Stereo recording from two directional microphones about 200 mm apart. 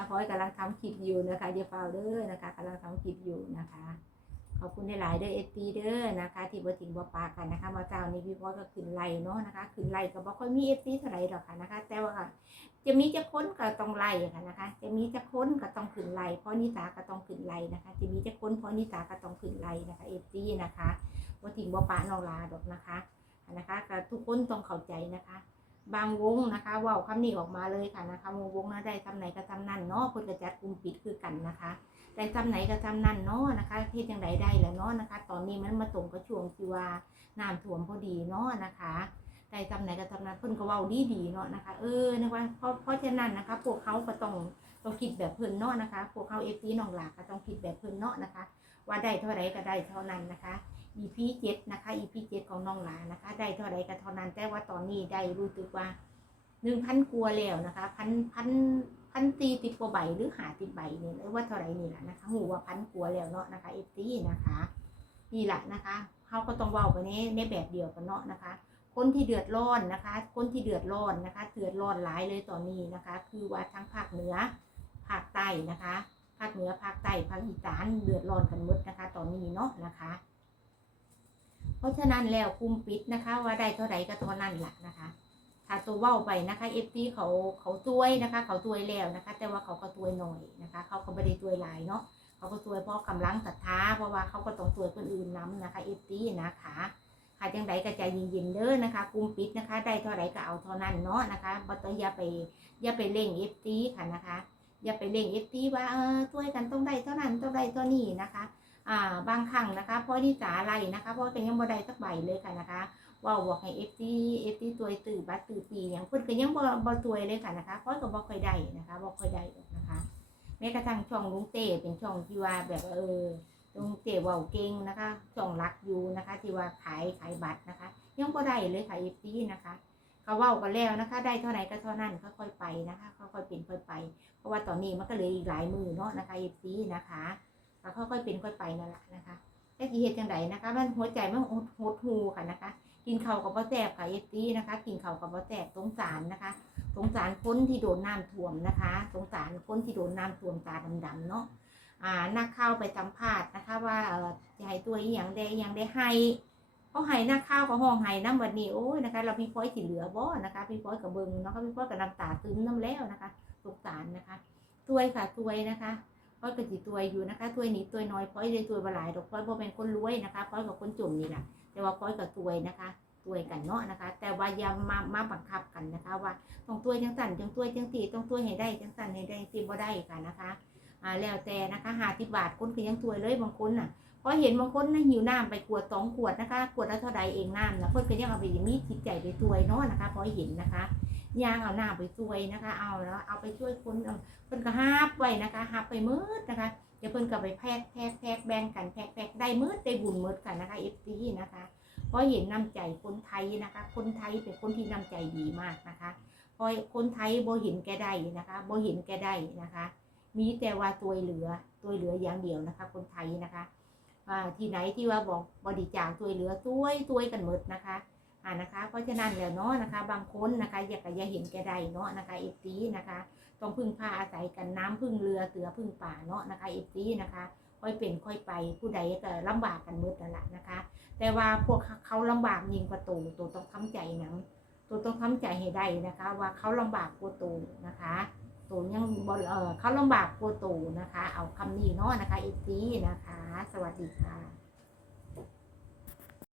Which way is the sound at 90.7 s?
5° right (ahead or behind).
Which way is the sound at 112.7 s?
5° right (ahead or behind).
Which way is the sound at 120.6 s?
10° right (ahead or behind).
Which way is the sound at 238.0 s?
10° right (ahead or behind).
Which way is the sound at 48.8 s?
10° right (ahead or behind).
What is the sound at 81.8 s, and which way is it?
A woman's voice, 10° right (ahead or behind).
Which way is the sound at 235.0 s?
10° right (ahead or behind).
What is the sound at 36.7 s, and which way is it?
A woman's voice, 10° right (ahead or behind).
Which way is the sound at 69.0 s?
10° right (ahead or behind).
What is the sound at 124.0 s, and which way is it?
Speech, 10° right (ahead or behind).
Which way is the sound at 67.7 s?
10° right (ahead or behind).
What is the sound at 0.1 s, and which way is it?
A woman's voice, 10° right (ahead or behind).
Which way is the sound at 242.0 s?
5° right (ahead or behind).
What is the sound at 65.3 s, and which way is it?
A woman's voice, 5° right (ahead or behind).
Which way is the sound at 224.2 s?
10° right (ahead or behind).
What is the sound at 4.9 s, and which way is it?
A woman's voice, 10° right (ahead or behind).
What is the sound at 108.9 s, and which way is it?
A woman's voice, 10° right (ahead or behind).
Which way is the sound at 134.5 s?
10° right (ahead or behind).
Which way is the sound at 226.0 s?
5° right (ahead or behind).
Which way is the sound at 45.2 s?
10° right (ahead or behind).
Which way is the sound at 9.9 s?
10° right (ahead or behind).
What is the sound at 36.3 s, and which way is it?
Speech, 20° right (ahead or behind).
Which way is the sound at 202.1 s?
5° right (ahead or behind).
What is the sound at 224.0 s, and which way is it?
A woman's voice, 10° right (ahead or behind).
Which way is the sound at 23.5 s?
10° right (ahead or behind).